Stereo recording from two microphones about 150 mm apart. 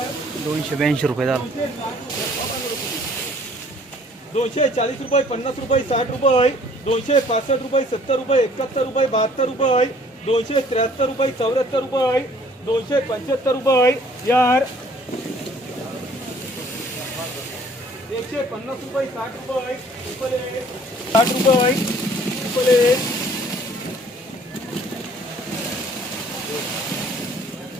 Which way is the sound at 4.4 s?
50° left (ahead or behind).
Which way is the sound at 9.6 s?
35° left (ahead or behind).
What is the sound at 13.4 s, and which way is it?
Speech, 20° left (ahead or behind).